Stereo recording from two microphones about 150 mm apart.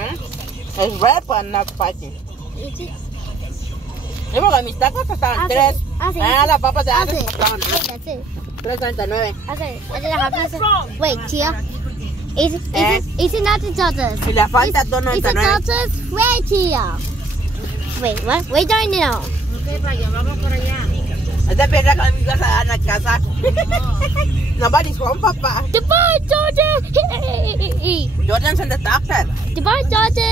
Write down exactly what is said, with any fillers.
Es red, but not spicy. Sí, porque mis tacos costaban tres. Ah, las papas de antes costaban tres treinta y nueve. Wait, Tia. Is, is, eh. it, is it not the Dodgers? Y la falta dos noventa y nueve. Is it Dodgers? Wait, Tia. Wait, what? Wait, do I know? Ok, para allá, vamos por allá. Esta piensa que mi casa en la casa. Nobody's home, Papa. Goodbye, Jordan. Jordan's in the doctor. Goodbye, Jordan.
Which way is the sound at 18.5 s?
Centre (ahead or behind).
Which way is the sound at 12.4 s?
5° left (ahead or behind).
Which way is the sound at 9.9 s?
Centre (ahead or behind).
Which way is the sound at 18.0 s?
10° right (ahead or behind).